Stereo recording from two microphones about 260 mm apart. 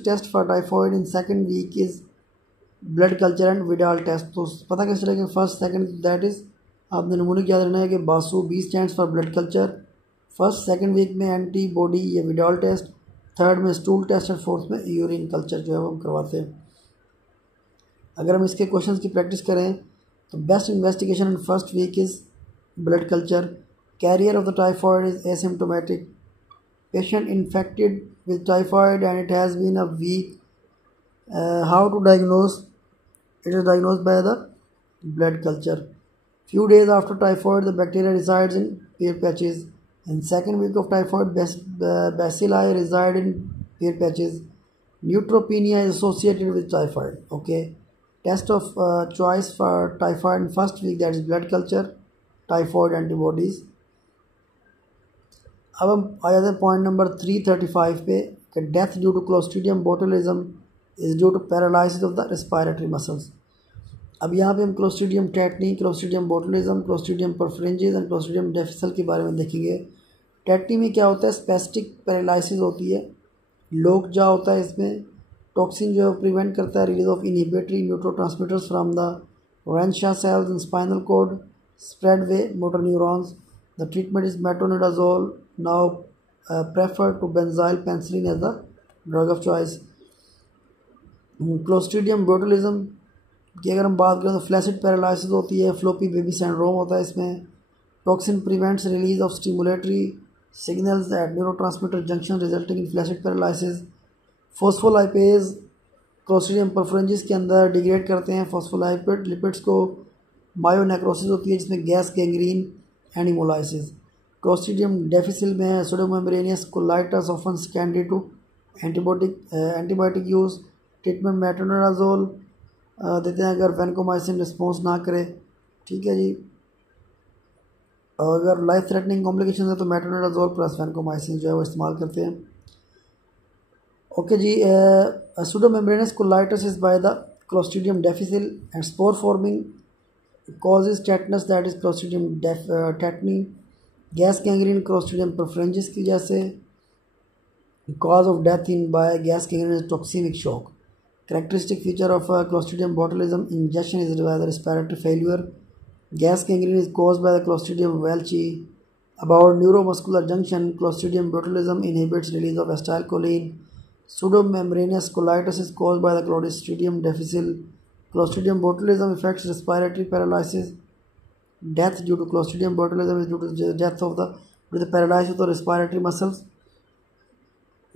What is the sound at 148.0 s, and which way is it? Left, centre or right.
Speech, centre.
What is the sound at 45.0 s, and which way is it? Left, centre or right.
Speech, centre.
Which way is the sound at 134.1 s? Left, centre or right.
Centre.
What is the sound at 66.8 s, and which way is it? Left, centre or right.
Speech, centre.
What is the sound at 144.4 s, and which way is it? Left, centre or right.
Speech, centre.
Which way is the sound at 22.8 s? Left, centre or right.
Centre.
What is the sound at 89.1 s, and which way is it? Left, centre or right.
Speech, centre.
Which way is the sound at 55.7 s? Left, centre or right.
Centre.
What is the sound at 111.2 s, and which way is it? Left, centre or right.
A man's voice, centre.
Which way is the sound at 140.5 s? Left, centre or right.
Centre.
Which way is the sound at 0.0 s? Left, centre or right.
Centre.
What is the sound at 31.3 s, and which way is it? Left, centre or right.
Speech, centre.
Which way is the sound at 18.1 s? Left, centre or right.
Centre.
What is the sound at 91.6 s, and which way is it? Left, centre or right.
Speech, centre.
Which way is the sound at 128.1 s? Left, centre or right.
Centre.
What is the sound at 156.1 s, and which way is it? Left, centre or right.
Speech, centre.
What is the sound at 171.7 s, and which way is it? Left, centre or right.
Speech, centre.